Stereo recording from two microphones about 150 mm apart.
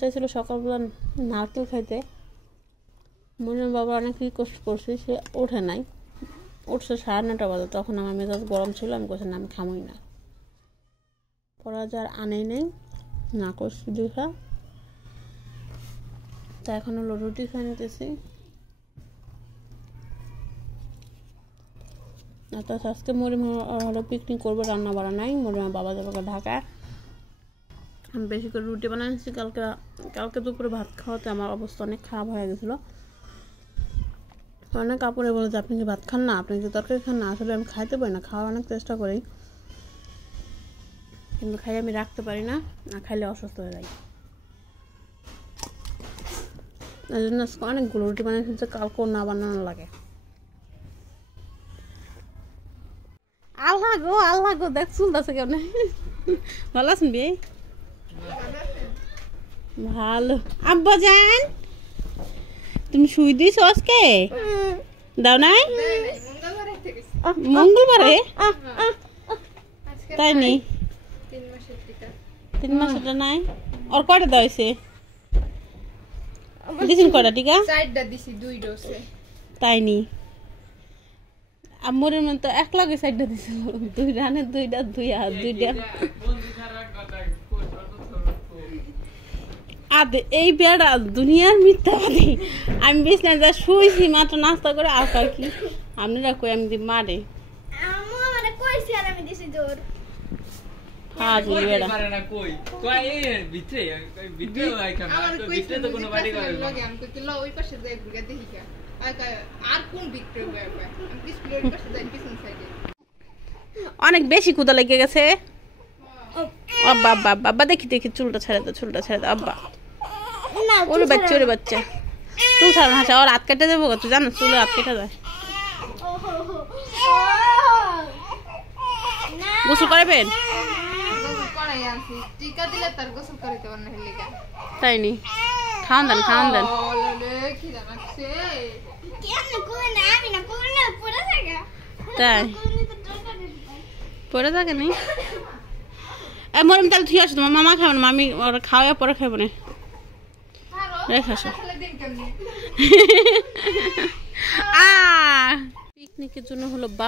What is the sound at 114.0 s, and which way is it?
Speech, 15° right (ahead or behind).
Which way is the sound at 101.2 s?
35° right (ahead or behind).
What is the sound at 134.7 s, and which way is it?
A child's voice, 25° right (ahead or behind).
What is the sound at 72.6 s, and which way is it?
Speech, 30° right (ahead or behind).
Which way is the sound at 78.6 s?
65° right (ahead or behind).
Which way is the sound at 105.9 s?
55° right (ahead or behind).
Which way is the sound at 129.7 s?
35° right (ahead or behind).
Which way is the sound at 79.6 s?
50° right (ahead or behind).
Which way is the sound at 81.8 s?
50° right (ahead or behind).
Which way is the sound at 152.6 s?
40° right (ahead or behind).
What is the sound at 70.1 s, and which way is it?
A woman's voice, 45° right (ahead or behind).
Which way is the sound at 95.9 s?
55° right (ahead or behind).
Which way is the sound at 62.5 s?
55° right (ahead or behind).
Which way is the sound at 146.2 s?
50° right (ahead or behind).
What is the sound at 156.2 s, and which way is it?
Speech, 10° right (ahead or behind).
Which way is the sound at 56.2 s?
65° right (ahead or behind).